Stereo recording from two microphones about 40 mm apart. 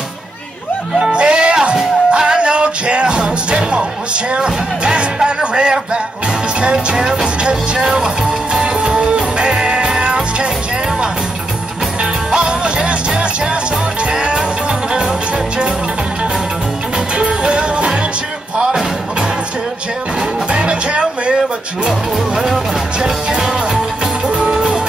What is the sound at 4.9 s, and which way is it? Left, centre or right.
Music, right.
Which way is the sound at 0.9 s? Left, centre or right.
Right.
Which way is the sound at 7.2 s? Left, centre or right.
Right.